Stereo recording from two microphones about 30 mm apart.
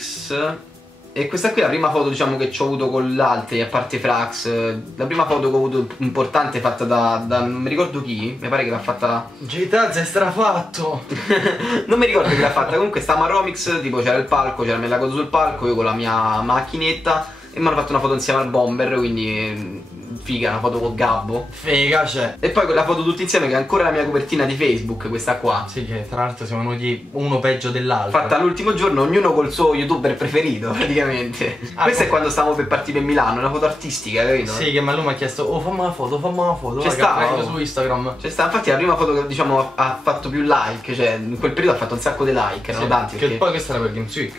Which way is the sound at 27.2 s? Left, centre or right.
Right.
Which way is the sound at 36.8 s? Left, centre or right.
Centre.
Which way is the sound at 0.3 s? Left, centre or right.
Centre.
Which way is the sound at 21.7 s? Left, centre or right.
Centre.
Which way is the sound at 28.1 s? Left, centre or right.
Centre.